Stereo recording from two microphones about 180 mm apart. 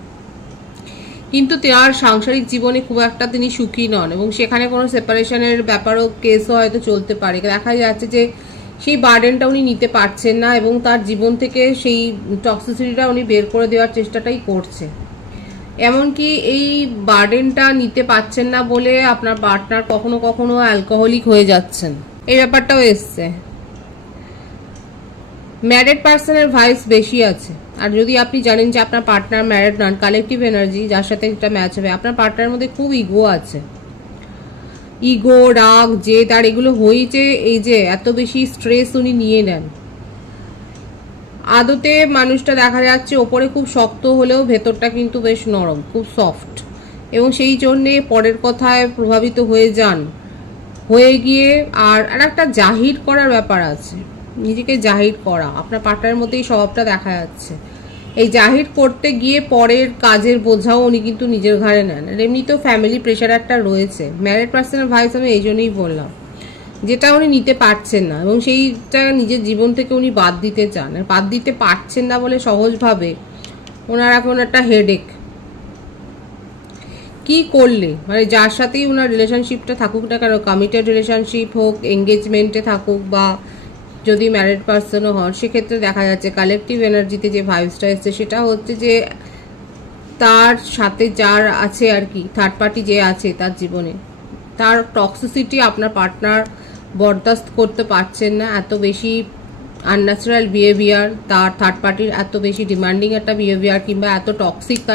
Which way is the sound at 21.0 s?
70° left (ahead or behind).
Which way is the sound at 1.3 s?
65° left (ahead or behind).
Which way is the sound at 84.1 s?
70° left (ahead or behind).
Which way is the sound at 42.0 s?
70° left (ahead or behind).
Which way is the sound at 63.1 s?
65° left (ahead or behind).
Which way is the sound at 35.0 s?
65° left (ahead or behind).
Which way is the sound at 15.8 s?
65° left (ahead or behind).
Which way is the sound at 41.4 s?
70° left (ahead or behind).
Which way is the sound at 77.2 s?
70° left (ahead or behind).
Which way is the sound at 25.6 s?
65° left (ahead or behind).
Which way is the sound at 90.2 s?
65° left (ahead or behind).